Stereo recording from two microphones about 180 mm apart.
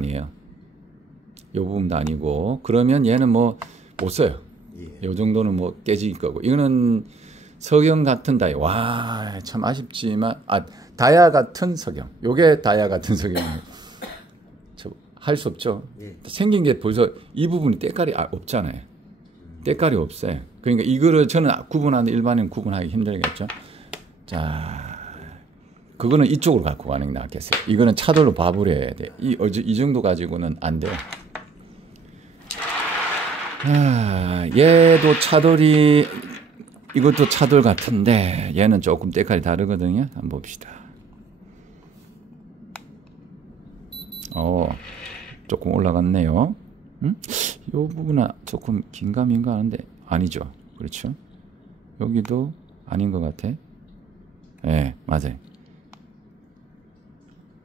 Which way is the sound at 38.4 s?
40° right (ahead or behind).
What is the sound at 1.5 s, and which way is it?
Speech, 35° right (ahead or behind).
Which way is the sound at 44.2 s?
45° right (ahead or behind).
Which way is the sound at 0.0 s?
35° right (ahead or behind).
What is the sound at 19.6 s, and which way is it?
Speech, 35° right (ahead or behind).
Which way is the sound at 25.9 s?
35° right (ahead or behind).